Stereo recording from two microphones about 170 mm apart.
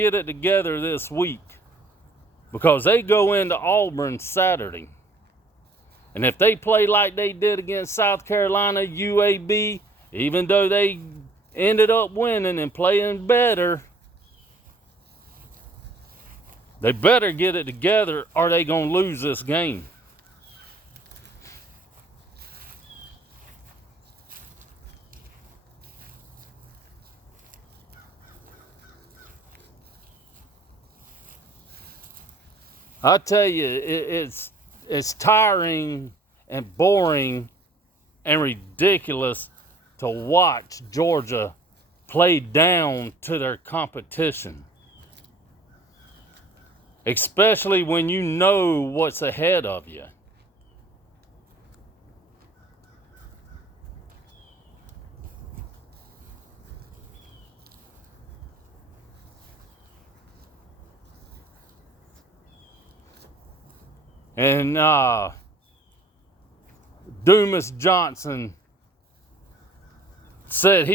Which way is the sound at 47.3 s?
10° left (ahead or behind).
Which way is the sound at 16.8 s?
10° left (ahead or behind).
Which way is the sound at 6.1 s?
10° left (ahead or behind).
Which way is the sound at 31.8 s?
60° right (ahead or behind).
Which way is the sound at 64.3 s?
15° left (ahead or behind).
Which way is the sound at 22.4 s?
65° right (ahead or behind).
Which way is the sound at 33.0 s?
20° left (ahead or behind).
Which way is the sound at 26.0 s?
55° right (ahead or behind).